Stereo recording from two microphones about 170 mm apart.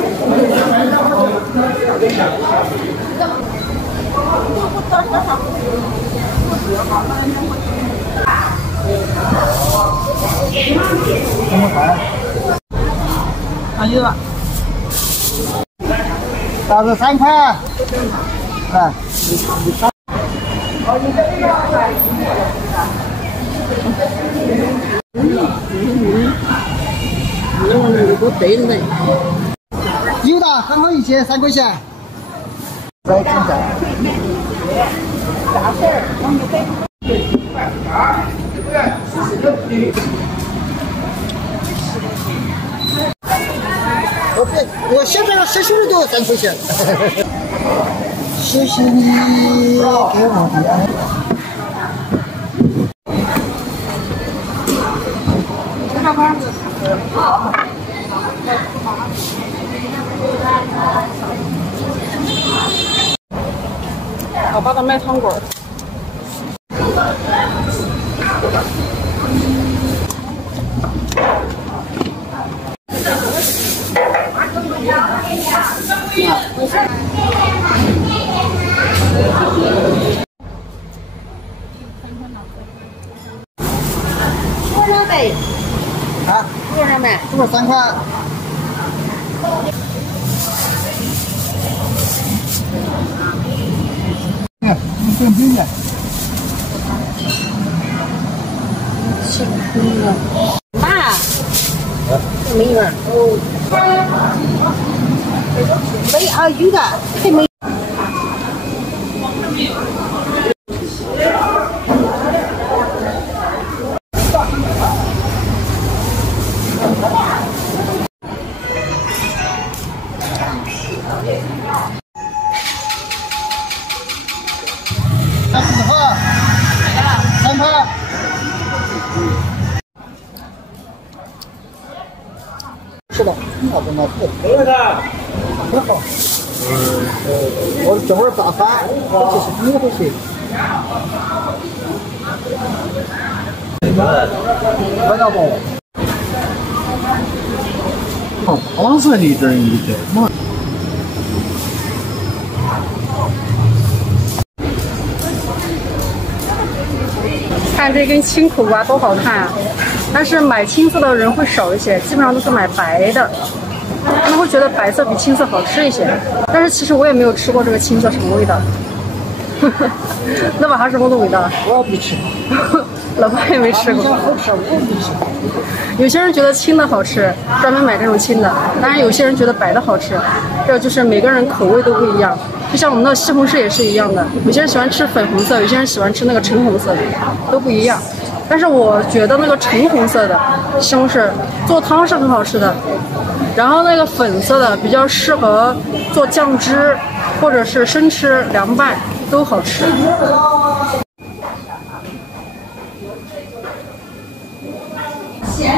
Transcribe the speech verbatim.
Ayo ạ. Tàu giờ xanh pha. Này.有的，很好一些，三块钱。来，看看。啥事儿？我别，我现在十兄弟都要三块钱。谢谢你给我的爱。这块子。好。我爸爸卖糖果。多少呗？啊？多少呗？这个三块。哎，你更冰的。清空了。爸。没有啊。哦。没啊，有的，还没。三十块，三块。是的，好的嘛，对的，很好。我这会儿打饭，这是什么东西？我要不？好，黄色的这一个。看这根青苦瓜多好看啊！但是买青色的人会少一些，基本上都是买白的。他们会觉得白色比青色好吃一些，但是其实我也没有吃过这个青色什么味道。那把它什么的味道？我没吃。老爸也没吃过。有些人觉得青的好吃，专门买这种青的；当然有些人觉得白的好吃。这就是每个人口味都不一样。就像我们的西红柿也是一样的，有些人喜欢吃粉红色，有些人喜欢吃那个橙红色的，都不一样。但是我觉得那个橙红色的西红柿做汤是很好吃的，然后那个粉色的比较适合做酱汁或者是生吃凉拌都好吃。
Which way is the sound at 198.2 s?
5° left (ahead or behind).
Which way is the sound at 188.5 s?
Centre (ahead or behind).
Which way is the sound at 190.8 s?
Centre (ahead or behind).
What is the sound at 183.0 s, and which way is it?
Speech, centre (ahead or behind).